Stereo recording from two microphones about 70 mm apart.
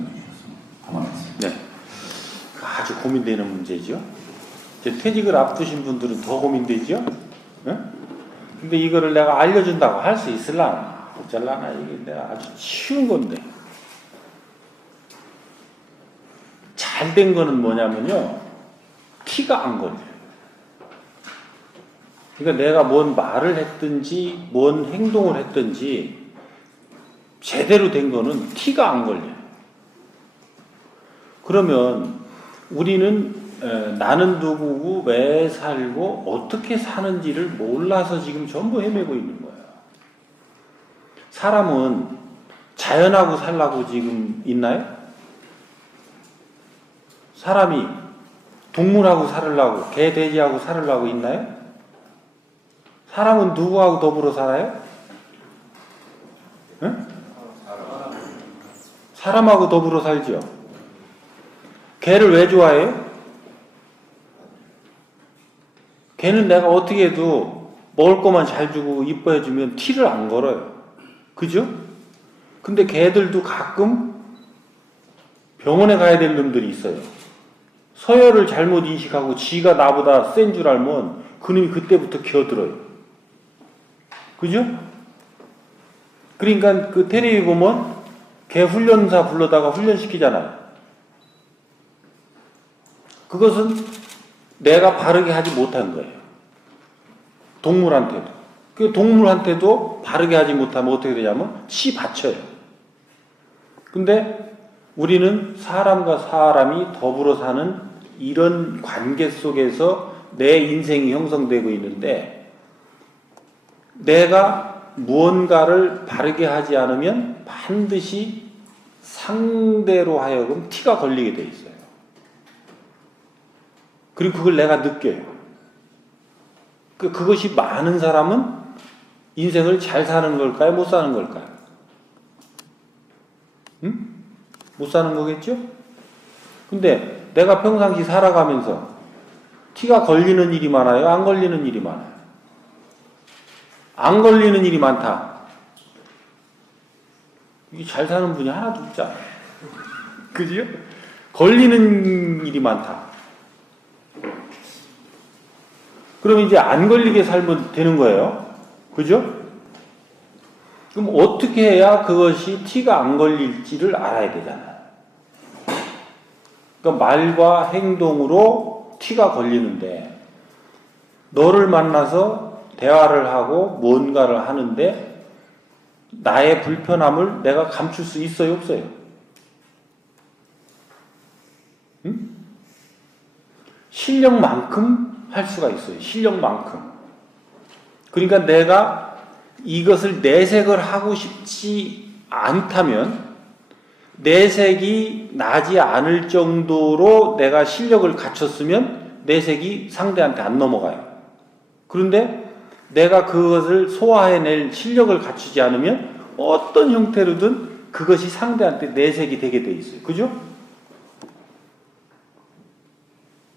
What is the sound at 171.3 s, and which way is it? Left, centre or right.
A man's voice, centre.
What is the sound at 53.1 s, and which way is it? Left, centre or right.
A man's voice, centre.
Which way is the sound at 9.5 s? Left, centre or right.
Centre.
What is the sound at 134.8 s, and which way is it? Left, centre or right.
Speech, centre.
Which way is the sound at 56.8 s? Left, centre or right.
Centre.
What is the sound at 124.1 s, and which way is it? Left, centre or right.
Speech, centre.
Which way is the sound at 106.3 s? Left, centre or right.
Centre.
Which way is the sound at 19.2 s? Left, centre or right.
Centre.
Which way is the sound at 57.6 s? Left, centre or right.
Right.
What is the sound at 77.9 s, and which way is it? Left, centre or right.
A man's voice, centre.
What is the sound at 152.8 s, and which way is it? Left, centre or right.
Speech, centre.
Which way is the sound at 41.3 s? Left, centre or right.
Centre.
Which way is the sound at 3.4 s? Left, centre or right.
Centre.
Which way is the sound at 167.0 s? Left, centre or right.
Centre.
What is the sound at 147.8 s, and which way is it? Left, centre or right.
A man's voice, centre.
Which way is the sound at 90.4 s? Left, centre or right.
Centre.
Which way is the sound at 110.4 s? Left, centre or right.
Centre.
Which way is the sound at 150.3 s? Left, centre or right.
Centre.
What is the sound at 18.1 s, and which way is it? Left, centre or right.
A man's voice, centre.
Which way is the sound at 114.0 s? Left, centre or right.
Centre.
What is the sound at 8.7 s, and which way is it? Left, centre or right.
A man's voice, left.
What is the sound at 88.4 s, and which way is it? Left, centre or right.
A man's voice, centre.